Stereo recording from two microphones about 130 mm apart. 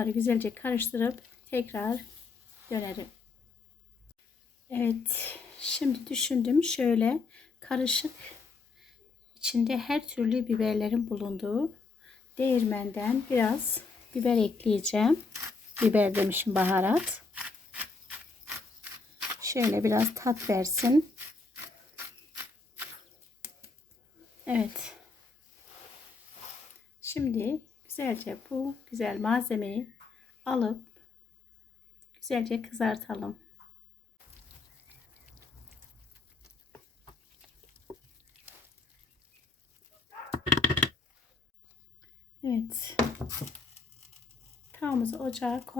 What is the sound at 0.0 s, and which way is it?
Speech, 15° left (ahead or behind).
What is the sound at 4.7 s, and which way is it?
Speech, 15° left (ahead or behind).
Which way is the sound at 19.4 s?
25° right (ahead or behind).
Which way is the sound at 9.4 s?
5° right (ahead or behind).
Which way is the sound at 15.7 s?
15° right (ahead or behind).